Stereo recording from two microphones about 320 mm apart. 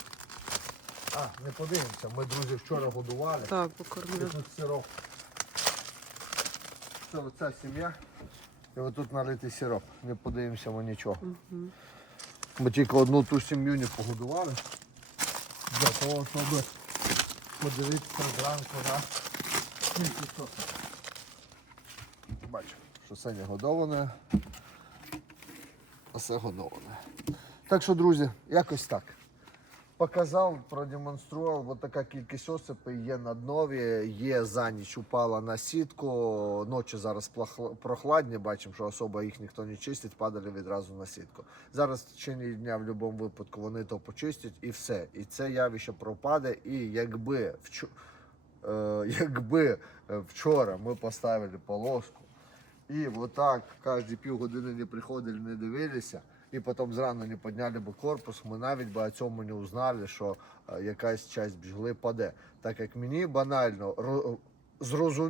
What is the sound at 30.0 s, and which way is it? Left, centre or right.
Speech, centre.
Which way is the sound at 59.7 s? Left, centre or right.
Centre.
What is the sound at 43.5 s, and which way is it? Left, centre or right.
Speech, centre.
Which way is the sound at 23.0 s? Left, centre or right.
Centre.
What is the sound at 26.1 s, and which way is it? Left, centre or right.
Speech, centre.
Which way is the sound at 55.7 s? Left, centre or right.
Centre.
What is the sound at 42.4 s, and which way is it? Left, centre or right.
Speech, centre.